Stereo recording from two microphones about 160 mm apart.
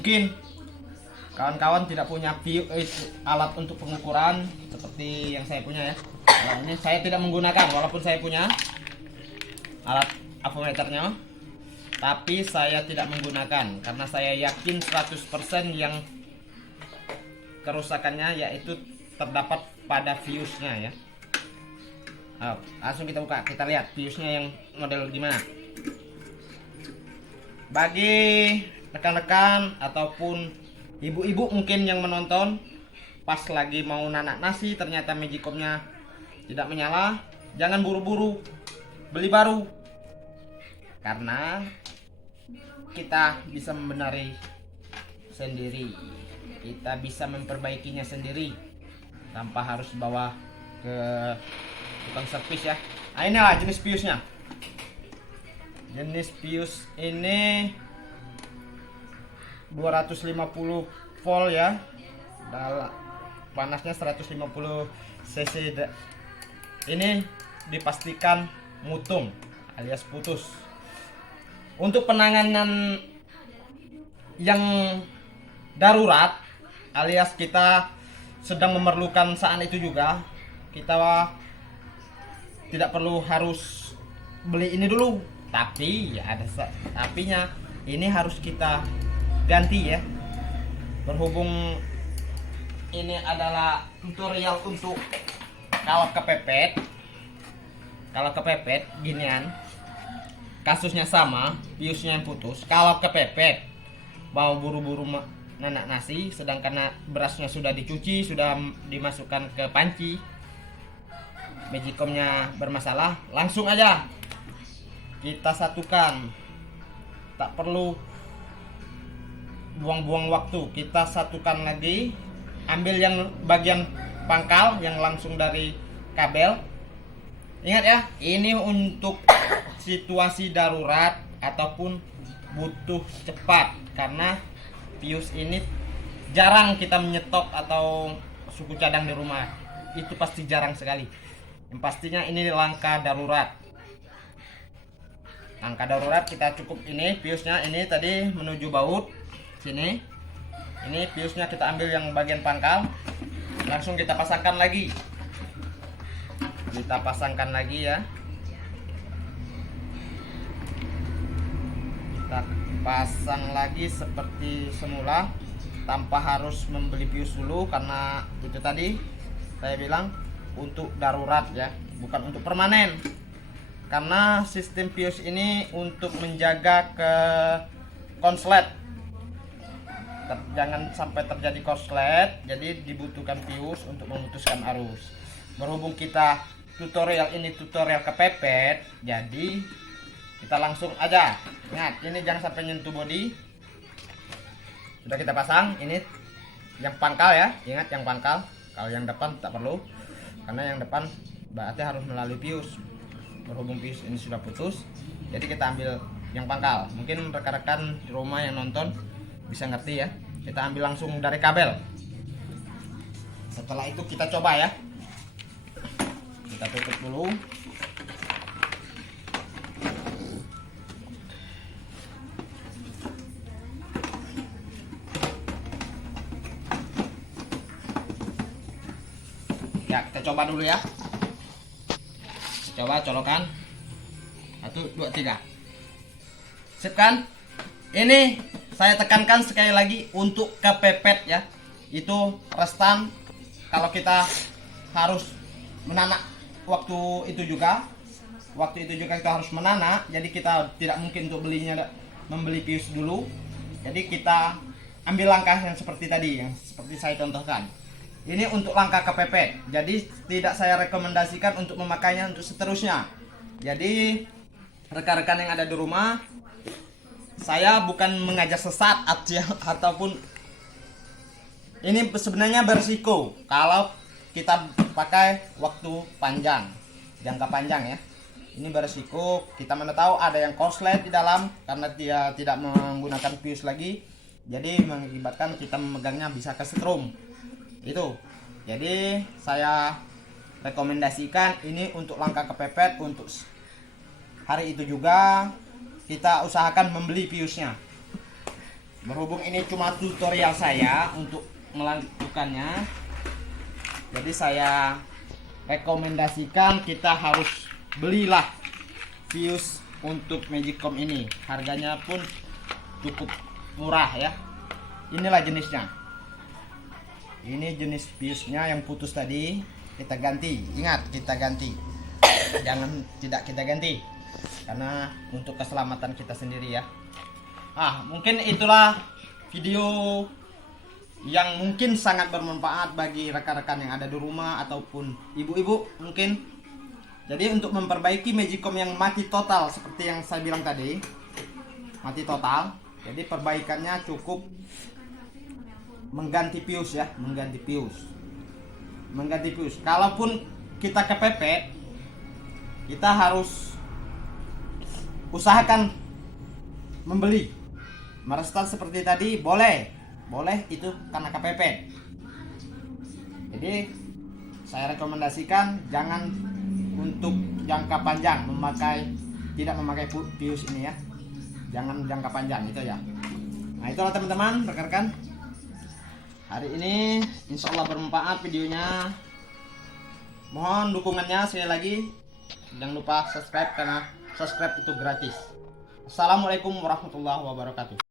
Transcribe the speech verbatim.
Mungkin kawan-kawan tidak punya eh, alat untuk pengukuran seperti yang saya punya ya. Nah, ini saya tidak menggunakan walaupun saya punya alat avometernya, tapi saya tidak menggunakan karena saya yakin seratus persen yang kerusakannya yaitu terdapat pada fuse-nya ya. Nah, langsung kita buka, kita lihat fuse-nya yang model gimana. Bagi rekan-rekan ataupun ibu-ibu mungkin yang menonton pas lagi mau nanak nasi ternyata magicomnya tidak menyala, jangan buru-buru beli baru karena kita bisa membenari sendiri, kita bisa memperbaikinya sendiri tanpa harus bawa ke tukang servis ya. Nah, inilah jenis fuse-nya. Jenis fuse ini dua ratus lima puluh volt ya, panasnya seratus lima puluh cc. Ini dipastikan mutung alias putus. Untuk penanganan yang darurat alias kita sedang memerlukan saat itu juga, kita tidak perlu harus beli ini dulu, tapi ya ada tapinya, ini harus kita ganti ya. Berhubung ini adalah tutorial untuk kalau kepepet, kalau kepepet ginian, kasusnya sama, fuse-nya yang putus. Kalau kepepet mau buru-buru nanak nasi, sedangkan berasnya sudah dicuci, sudah dimasukkan ke panci, magicomnya bermasalah, langsung aja kita satukan, tak perlu buang-buang waktu. Kita satukan lagi, ambil yang bagian pangkal yang langsung dari kabel. Ingat ya, ini untuk situasi darurat ataupun butuh cepat, karena fuse ini jarang kita menyetop atau suku cadang di rumah, itu pasti jarang sekali. Yang pastinya ini langkah darurat. Langkah darurat kita cukup ini fuse-nya ini tadi menuju baut sini. Ini fuse-nya kita ambil yang bagian pangkal, langsung kita pasangkan lagi. Kita pasangkan lagi ya. Kita pasang lagi seperti semula tanpa harus membeli fuse dulu, karena itu tadi saya bilang untuk darurat ya, bukan untuk permanen. Karena sistem fuse ini untuk menjaga ke konslet, jangan sampai terjadi korslet, jadi dibutuhkan fuse untuk memutuskan arus. Berhubung kita tutorial ini tutorial kepepet, jadi kita langsung aja. Ingat, ini jangan sampai nyentuh bodi. Sudah kita pasang. Ini yang pangkal ya, ingat yang pangkal. Kalau yang depan tak perlu, karena yang depan berarti harus melalui pius. Berhubung pius ini sudah putus, jadi kita ambil yang pangkal. Mungkin rekan-rekan di rumah yang nonton bisa ngerti ya. Kita ambil langsung dari kabel. Setelah itu kita coba ya. Kita tutup dulu. Ya, kita coba dulu ya. Coba colokan. Satu, dua, tiga. Sip kan? Ini saya tekankan sekali lagi untuk kepepet ya. Itu restan kalau kita harus menanak waktu itu juga. Waktu itu juga kita harus menanak. Jadi kita tidak mungkin untuk belinya membeli pius dulu. Jadi kita ambil langkah yang seperti tadi, yang seperti saya contohkan. Ini untuk langkah kepepet. Jadi tidak saya rekomendasikan untuk memakainya untuk seterusnya. Jadi rekan-rekan yang ada di rumah, saya bukan mengajak sesat ataupun ini sebenarnya berisiko kalau kita pakai waktu panjang, jangka panjang ya. Ini berisiko, kita mana tahu ada yang korslet di dalam karena dia tidak menggunakan pius lagi. Jadi mengakibatkan kita memegangnya bisa kesetrum. Itu. Jadi saya rekomendasikan ini untuk langkah kepepet. Untuk hari itu juga kita usahakan membeli piusnya. Berhubung ini cuma tutorial saya untuk melakukannya, jadi saya rekomendasikan kita harus belilah pius untuk Magicom ini. Harganya pun cukup murah ya. Inilah jenisnya. Ini jenis piusnya yang putus tadi, kita ganti. Ingat, kita ganti. Jangan tidak kita ganti, karena untuk keselamatan kita sendiri ya. Ah, mungkin itulah video yang mungkin sangat bermanfaat bagi rekan-rekan yang ada di rumah ataupun ibu-ibu mungkin. Jadi untuk memperbaiki Magicom yang mati total seperti yang saya bilang tadi, mati total. Jadi perbaikannya cukup mengganti pius ya, mengganti pius. Mengganti pius. Kalaupun kita kepepet, kita harus usahakan membeli. Merestan seperti tadi boleh. Boleh itu karena kepepet. Jadi saya rekomendasikan jangan untuk jangka panjang memakai, tidak memakai pius ini ya. Jangan jangka panjang itu ya. Nah, itulah teman-teman, rekan-rekan. Hari ini insya Allah bermanfaat videonya. Mohon dukungannya sekali lagi. Jangan lupa subscribe karena subscribe itu gratis. Assalamualaikum warahmatullahi wabarakatuh.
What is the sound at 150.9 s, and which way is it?
Speech, 45° right (ahead or behind).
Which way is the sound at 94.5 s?
Centre (ahead or behind).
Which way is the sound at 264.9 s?
10° right (ahead or behind).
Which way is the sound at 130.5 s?
85° right.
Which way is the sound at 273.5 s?
Centre (ahead or behind).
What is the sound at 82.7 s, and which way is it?
Speech, 45° right (ahead or behind).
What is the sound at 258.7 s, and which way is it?
Speech, 25° right (ahead or behind).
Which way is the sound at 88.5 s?
45° right (ahead or behind).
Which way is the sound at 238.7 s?
50° right (ahead or behind).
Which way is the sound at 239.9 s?
Centre (ahead or behind).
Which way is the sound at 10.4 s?
45° right (ahead or behind).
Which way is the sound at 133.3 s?
70° right (ahead or behind).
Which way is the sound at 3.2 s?
20° right (ahead or behind).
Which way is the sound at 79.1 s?
50° right (ahead or behind).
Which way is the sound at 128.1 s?
75° right (ahead or behind).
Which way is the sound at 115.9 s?
50° right (ahead or behind).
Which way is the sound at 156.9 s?
45° right (ahead or behind).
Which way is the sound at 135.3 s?
50° right (ahead or behind).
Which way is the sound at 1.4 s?
35° right (ahead or behind).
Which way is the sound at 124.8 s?
45° right (ahead or behind).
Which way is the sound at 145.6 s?
45° right (ahead or behind).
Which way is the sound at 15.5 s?
40° right (ahead or behind).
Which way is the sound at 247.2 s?
40° right (ahead or behind).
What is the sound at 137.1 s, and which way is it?
Speech, 45° right (ahead or behind).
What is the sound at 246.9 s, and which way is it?
Speech, 20° right (ahead or behind).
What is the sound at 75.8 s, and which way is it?
Speech, 45° right (ahead or behind).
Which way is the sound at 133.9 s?
50° right (ahead or behind).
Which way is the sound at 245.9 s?
45° right (ahead or behind).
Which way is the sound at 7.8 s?
45° right (ahead or behind).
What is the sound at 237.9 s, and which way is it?
Speech, 70° right (ahead or behind).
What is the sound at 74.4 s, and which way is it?
Speech, 45° right (ahead or behind).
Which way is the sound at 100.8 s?
45° right (ahead or behind).